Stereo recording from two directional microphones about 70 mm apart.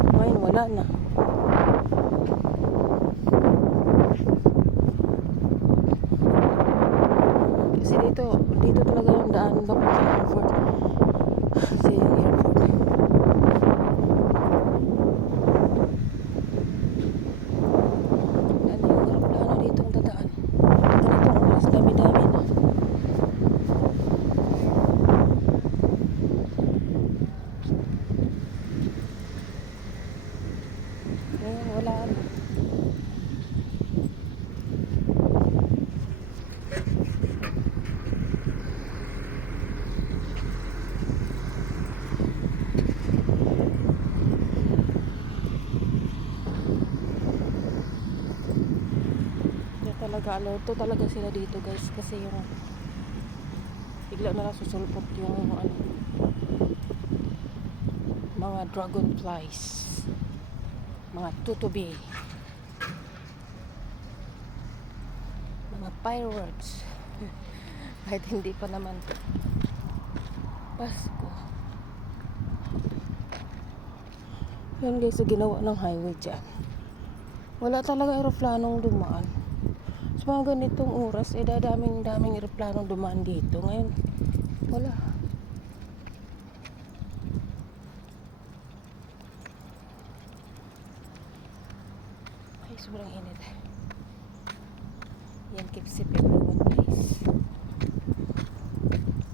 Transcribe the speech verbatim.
Ngayon wala na. Kasi dito, dito talaga yung daan papunta sa airport. Kasi yung airport. Ano yung aeroplano dito ang dadaan. Ito, mas dami-dami na. Ngayon wala na. Talaga alerto talaga sila dito guys, kasi yung bigla na lang susulpot yung ano, mga dragonflies, mga tutubi, mga fireworks. Kahit hindi pa naman Pasko. Yan guys, sa ginawa ng highway dyan, wala talaga aeroplanong dumaan. Sa mga ganitong oras, eh dadaming daming aeroplanong dumaan dito. Ngayon, wala. Ay, sobrang init. Yan, keep safe everyone guys.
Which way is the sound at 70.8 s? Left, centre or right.
Left.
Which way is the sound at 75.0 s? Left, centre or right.
Left.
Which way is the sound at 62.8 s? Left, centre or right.
Left.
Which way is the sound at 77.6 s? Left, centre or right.
Left.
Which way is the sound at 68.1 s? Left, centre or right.
Left.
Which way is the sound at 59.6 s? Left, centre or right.
Centre.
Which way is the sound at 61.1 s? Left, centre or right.
Left.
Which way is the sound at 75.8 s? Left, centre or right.
Left.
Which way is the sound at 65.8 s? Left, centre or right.
Left.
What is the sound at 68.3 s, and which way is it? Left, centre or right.
Speech, left.